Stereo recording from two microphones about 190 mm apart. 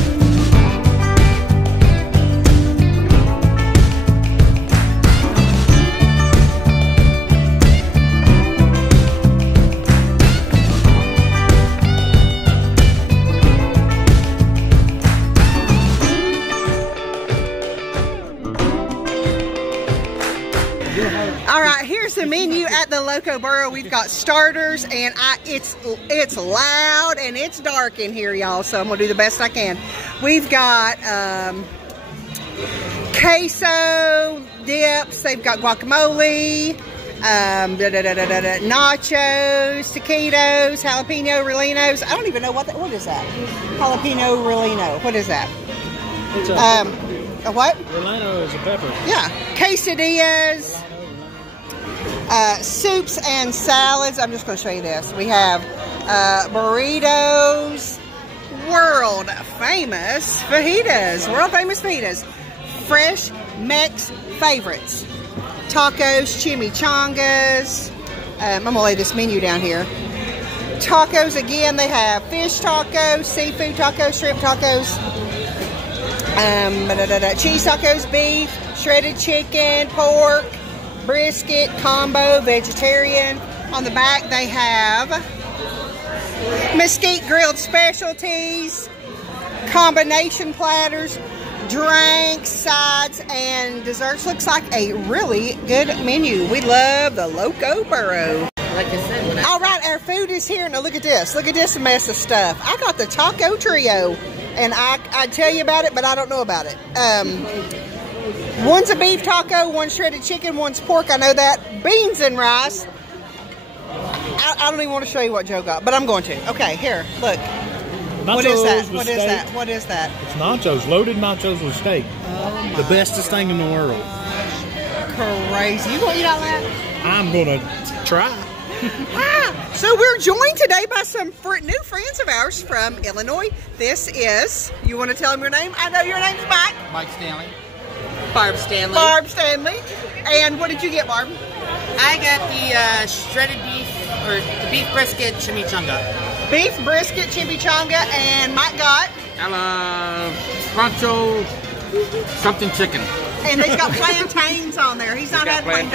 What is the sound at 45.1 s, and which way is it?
Speech, 5° left (ahead or behind).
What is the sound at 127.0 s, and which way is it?
Speech, 55° right (ahead or behind).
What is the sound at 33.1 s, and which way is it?
Speech, 10° left (ahead or behind).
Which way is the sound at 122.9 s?
60° right (ahead or behind).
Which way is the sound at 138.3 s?
Centre (ahead or behind).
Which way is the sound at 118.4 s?
Centre (ahead or behind).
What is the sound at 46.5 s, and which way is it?
Speech, centre (ahead or behind).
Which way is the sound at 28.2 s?
10° left (ahead or behind).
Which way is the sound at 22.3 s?
5° left (ahead or behind).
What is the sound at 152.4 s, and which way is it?
A woman's voice, 5° left (ahead or behind).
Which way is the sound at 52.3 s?
Centre (ahead or behind).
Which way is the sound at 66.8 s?
5° left (ahead or behind).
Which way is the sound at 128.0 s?
65° right (ahead or behind).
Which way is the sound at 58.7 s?
5° left (ahead or behind).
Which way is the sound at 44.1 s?
15° right (ahead or behind).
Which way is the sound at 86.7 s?
Centre (ahead or behind).